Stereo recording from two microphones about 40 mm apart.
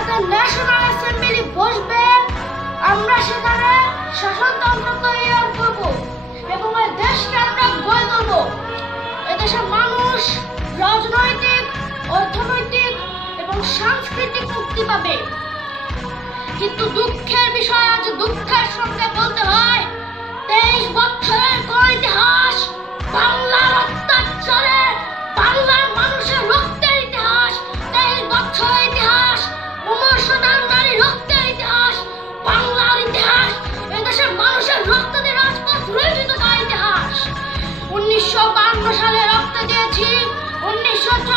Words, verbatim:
National assembly বসবে, আমরা সেখানে শাসনতন্ত্র তৈরি করব এবং এই দেশকে আমরা গড়ে তুলব। এদেশের মানুষ রাজনৈতিক, অর্থনৈতিক এবং সাংস্কৃতিক মুক্তি পাবে। কিন্তু দুঃখের বিষয়, আজ দুঃখের সঙ্গে বলতে হয় তেইশ বছরের কোন ইতিহাস বাংলার অত্যাচারে, বাংলার মানুষের রক্তের ইতিহাস, তেইশ বছরের ইতিহাস মুমূর্ষুতার নারী রক্তের ইতিহাস, বাংলার ইতিহাস এদেশের মানুষের রক্ত দিয়ে রাজপথ রঞ্জিত করা ইতিহাস। উনিশশো বান্ন সালে রক্ত দিয়েছি, উনিশশো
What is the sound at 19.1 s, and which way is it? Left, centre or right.
Music, centre.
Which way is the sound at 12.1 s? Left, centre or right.
Centre.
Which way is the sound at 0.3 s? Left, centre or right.
Left.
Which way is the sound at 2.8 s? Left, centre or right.
Centre.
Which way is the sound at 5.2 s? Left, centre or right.
Centre.